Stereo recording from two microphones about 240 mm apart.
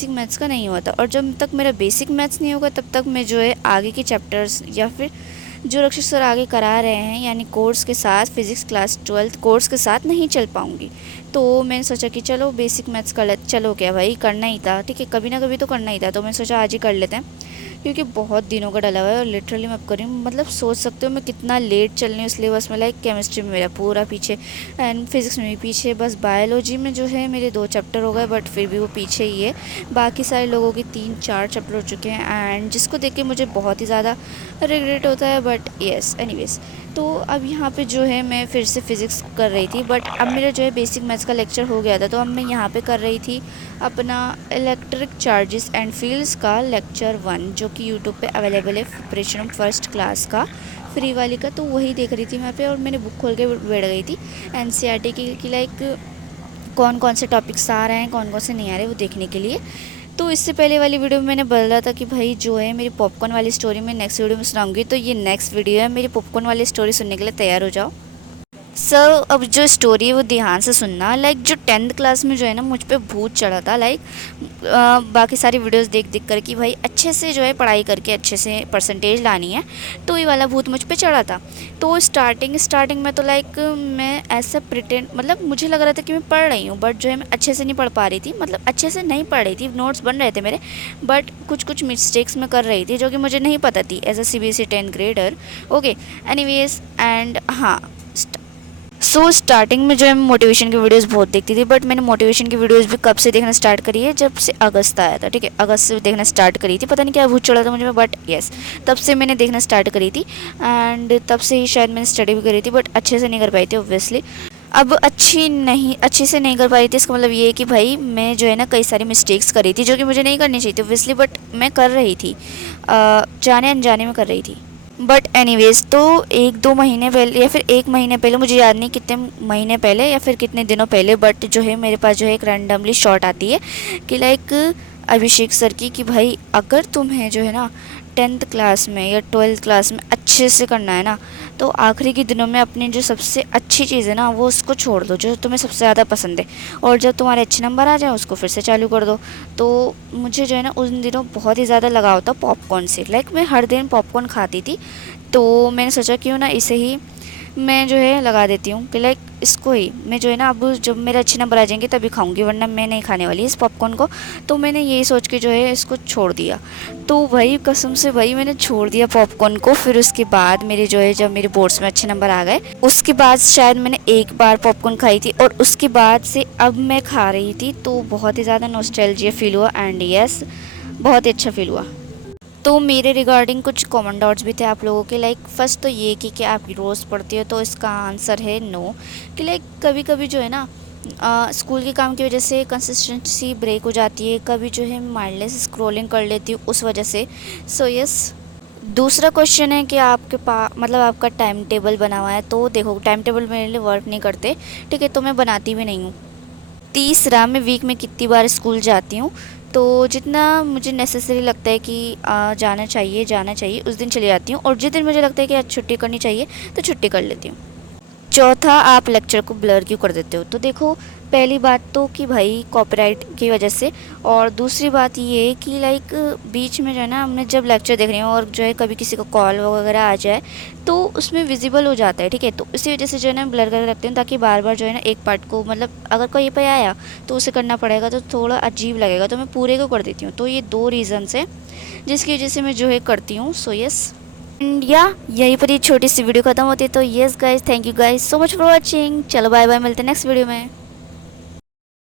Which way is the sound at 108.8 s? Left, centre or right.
Right.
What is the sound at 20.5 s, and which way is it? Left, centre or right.
A woman's voice, right.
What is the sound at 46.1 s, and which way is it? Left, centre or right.
Speech, right.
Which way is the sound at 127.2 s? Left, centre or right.
Right.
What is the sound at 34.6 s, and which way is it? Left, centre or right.
A woman's voice, right.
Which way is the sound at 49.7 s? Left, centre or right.
Right.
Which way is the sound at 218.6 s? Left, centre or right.
Right.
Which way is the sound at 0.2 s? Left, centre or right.
Right.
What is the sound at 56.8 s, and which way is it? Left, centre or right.
Speech, right.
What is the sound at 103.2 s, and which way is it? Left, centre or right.
Speech, right.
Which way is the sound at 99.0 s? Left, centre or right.
Right.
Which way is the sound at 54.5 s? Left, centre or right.
Right.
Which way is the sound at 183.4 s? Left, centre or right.
Right.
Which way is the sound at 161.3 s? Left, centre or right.
Right.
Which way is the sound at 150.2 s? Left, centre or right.
Right.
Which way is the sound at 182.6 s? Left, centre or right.
Right.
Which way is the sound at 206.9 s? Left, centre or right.
Right.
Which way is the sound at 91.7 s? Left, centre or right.
Right.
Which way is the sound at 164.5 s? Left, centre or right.
Right.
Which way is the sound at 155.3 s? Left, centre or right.
Right.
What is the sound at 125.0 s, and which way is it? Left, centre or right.
Speech, right.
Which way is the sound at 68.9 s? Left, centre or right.
Right.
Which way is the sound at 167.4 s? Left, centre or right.
Right.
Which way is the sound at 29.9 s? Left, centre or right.
Right.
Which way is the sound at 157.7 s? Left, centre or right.
Right.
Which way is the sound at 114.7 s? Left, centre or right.
Right.